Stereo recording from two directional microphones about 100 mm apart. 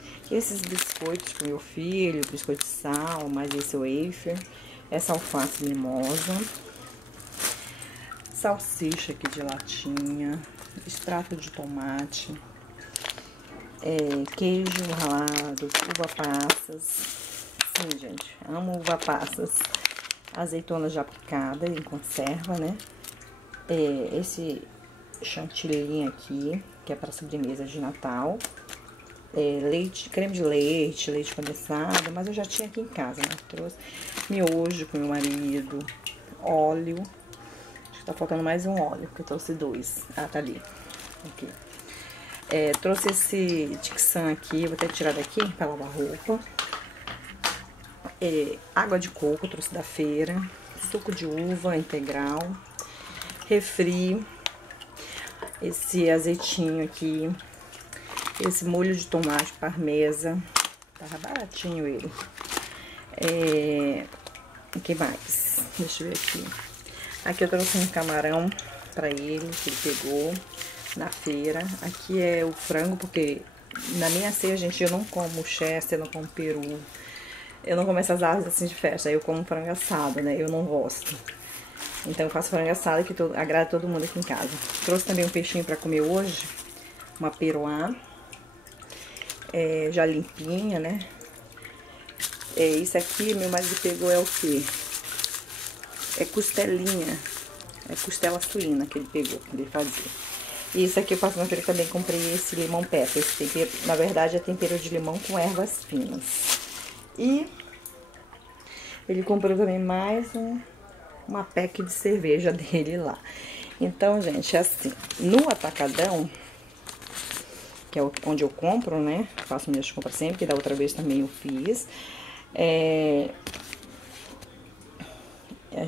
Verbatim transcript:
Esses biscoitos pro meu filho, biscoito de sal, mais esse wafer. Essa alface mimosa. Salsicha aqui de latinha. Extrato de tomate. É, queijo ralado, uva passas. Sim, gente, amo uva passas. Azeitona já picada em conserva, né? É, esse chantilly aqui, que é para sobremesa de Natal. É, leite, creme de leite, leite condensado, mas eu já tinha aqui em casa, né? Trouxe miojo com meu marido, óleo. Acho que tá faltando mais um óleo, porque eu trouxe dois. Ah, tá ali. Aqui. É, trouxe esse Tixan aqui, vou até tirar daqui pra lavar roupa. É, água de coco, trouxe da feira. Suco de uva integral. Refri. Esse azeitinho aqui. Esse molho de tomate parmesa. Tava baratinho ele. É, o que mais? Deixa eu ver aqui. Aqui eu trouxe um camarão pra ele, que ele pegou na feira. Aqui é o frango, porque na minha ceia, gente, eu não como chester, eu não como peru. Eu não como essas asas assim de festa. Aí eu como frango assado, né? Eu não gosto. Então eu faço frango assado que todo, agrada todo mundo aqui em casa. Trouxe também um peixinho pra comer hoje. Uma peruá. É, já limpinha, né? É, isso aqui, meu marido pegou é o quê? É costelinha. É costela suína que ele pegou, que ele fazia. E isso aqui eu faço na feira também. Comprei esse limão pepper. Esse tempero, na verdade, é tempero de limão com ervas finas. E ele comprou também mais um, uma pack de cerveja dele lá. Então, gente, assim, no Atacadão, que é onde eu compro, né? Faço minhas compras sempre, que da outra vez também eu fiz. É...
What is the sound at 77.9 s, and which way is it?
Speech, 10° right (ahead or behind).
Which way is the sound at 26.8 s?
5° right (ahead or behind).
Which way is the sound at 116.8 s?
5° left (ahead or behind).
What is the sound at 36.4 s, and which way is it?
Speech, 30° right (ahead or behind).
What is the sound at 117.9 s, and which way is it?
Speech, centre (ahead or behind).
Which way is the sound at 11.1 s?
25° right (ahead or behind).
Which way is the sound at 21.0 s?
15° right (ahead or behind).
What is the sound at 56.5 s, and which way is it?
Speech, 15° right (ahead or behind).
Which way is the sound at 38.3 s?
10° right (ahead or behind).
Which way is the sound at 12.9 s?
Centre (ahead or behind).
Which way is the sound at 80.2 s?
30° right (ahead or behind).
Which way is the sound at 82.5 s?
20° right (ahead or behind).